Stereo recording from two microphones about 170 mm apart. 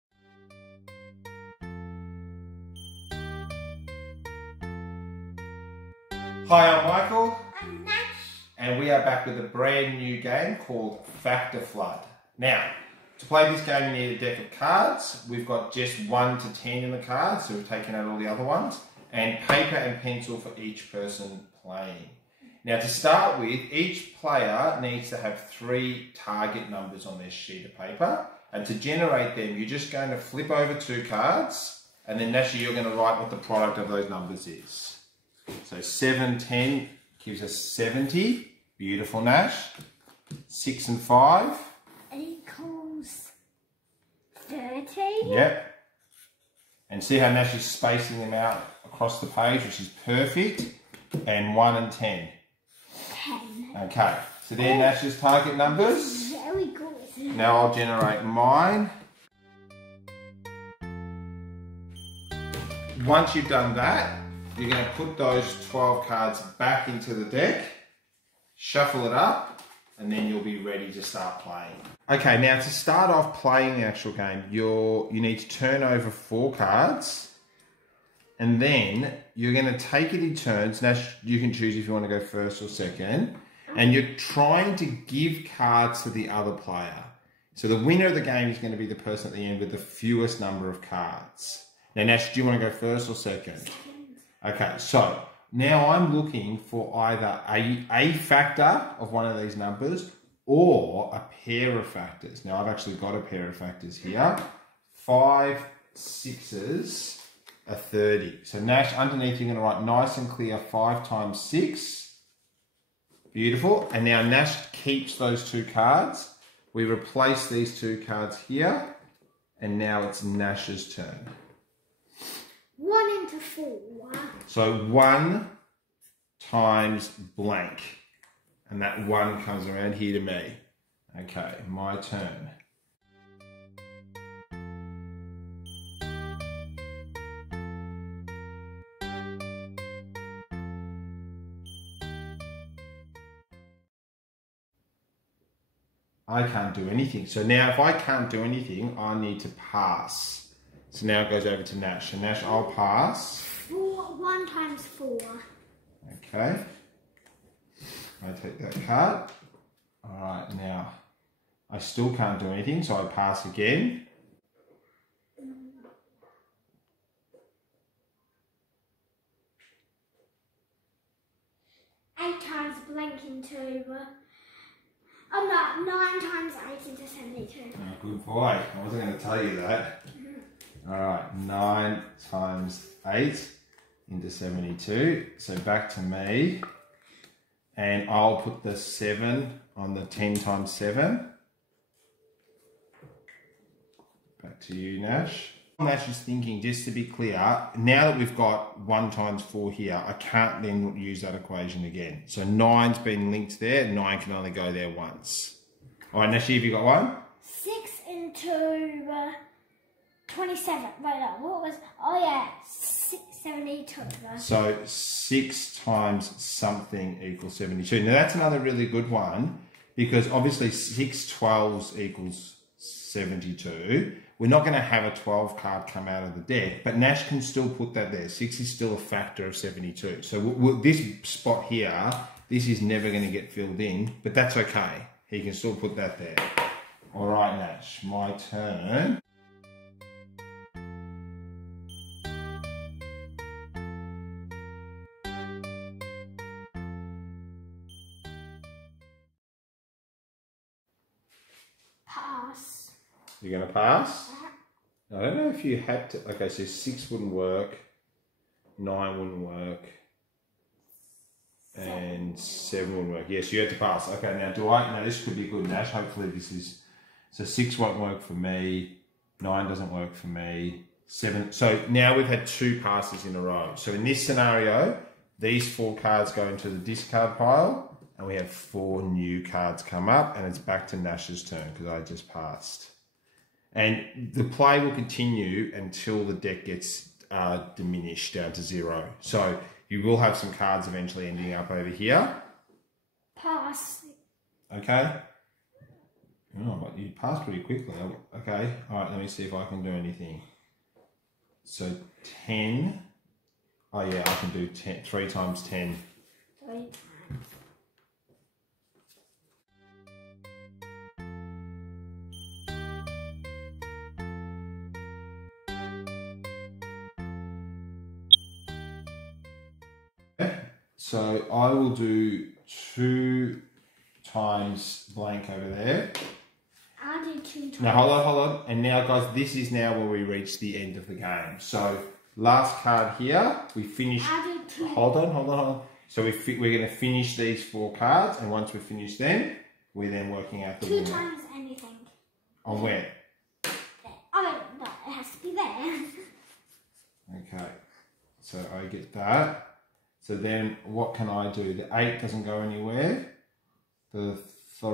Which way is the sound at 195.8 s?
50° left (ahead or behind).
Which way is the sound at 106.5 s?
40° left (ahead or behind).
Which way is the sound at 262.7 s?
50° left (ahead or behind).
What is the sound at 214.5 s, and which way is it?
Speech, 45° left (ahead or behind).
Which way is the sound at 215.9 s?
45° left (ahead or behind).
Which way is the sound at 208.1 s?
45° right (ahead or behind).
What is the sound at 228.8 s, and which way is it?
Speech, 50° left (ahead or behind).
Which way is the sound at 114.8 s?
35° left (ahead or behind).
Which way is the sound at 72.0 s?
45° left (ahead or behind).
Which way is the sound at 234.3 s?
55° left (ahead or behind).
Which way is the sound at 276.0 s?
50° left (ahead or behind).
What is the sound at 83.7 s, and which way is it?
Speech, 50° left (ahead or behind).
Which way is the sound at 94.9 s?
35° left (ahead or behind).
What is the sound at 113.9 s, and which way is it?
Speech, 55° left (ahead or behind).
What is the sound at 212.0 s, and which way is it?
A child's voice, 30° right (ahead or behind).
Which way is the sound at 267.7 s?
30° left (ahead or behind).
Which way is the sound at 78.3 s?
45° left (ahead or behind).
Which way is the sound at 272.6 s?
60° left (ahead or behind).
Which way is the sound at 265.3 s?
30° left (ahead or behind).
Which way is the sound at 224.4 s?
50° left (ahead or behind).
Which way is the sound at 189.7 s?
50° left (ahead or behind).